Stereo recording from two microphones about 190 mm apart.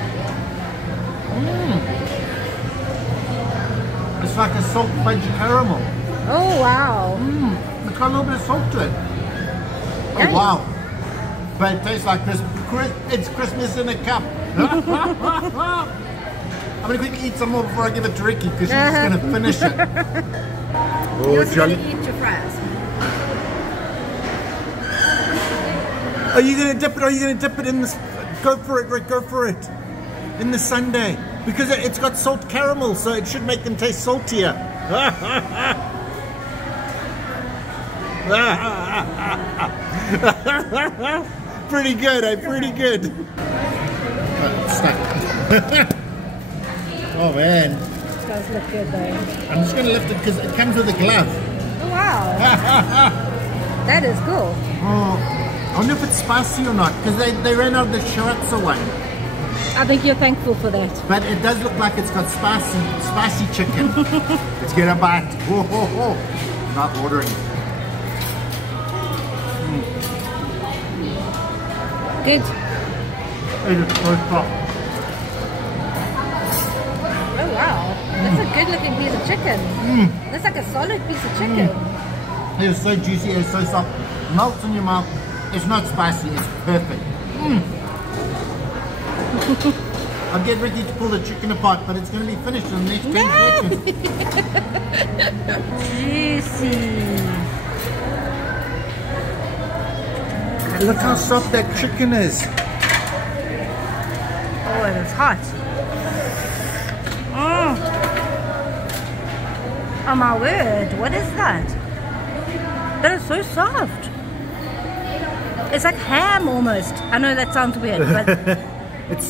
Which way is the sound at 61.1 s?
10° right (ahead or behind).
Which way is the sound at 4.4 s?
5° right (ahead or behind).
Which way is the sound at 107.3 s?
5° left (ahead or behind).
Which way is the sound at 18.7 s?
15° right (ahead or behind).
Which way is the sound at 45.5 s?
50° right (ahead or behind).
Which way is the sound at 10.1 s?
15° right (ahead or behind).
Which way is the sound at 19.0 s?
Centre (ahead or behind).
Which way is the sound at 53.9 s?
15° right (ahead or behind).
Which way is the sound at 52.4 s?
35° right (ahead or behind).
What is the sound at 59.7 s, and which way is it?
Speech, 30° right (ahead or behind).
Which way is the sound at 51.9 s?
15° right (ahead or behind).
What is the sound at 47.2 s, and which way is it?
A man's voice, 45° right (ahead or behind).